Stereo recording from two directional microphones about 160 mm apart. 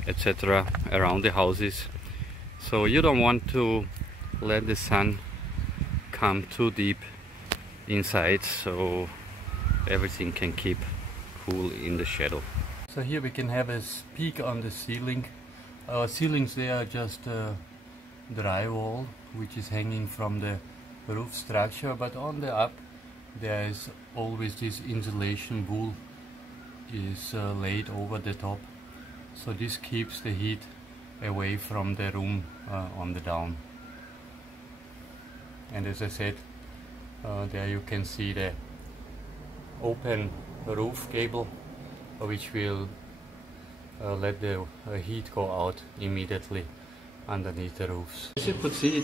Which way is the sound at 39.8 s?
15° right (ahead or behind).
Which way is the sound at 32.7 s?
5° left (ahead or behind).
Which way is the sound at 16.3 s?
15° left (ahead or behind).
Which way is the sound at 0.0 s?
Centre (ahead or behind).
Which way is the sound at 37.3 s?
5° left (ahead or behind).